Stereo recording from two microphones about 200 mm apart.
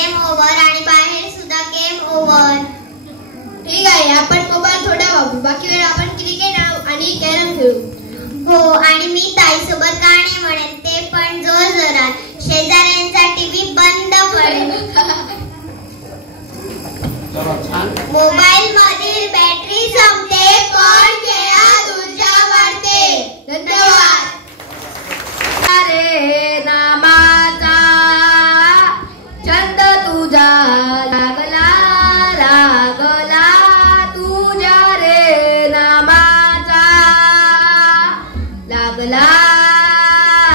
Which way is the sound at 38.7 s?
50° left (ahead or behind).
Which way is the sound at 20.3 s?
50° left (ahead or behind).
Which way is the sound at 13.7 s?
50° left (ahead or behind).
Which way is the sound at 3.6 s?
50° left (ahead or behind).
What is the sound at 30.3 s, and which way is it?
Music, 50° left (ahead or behind).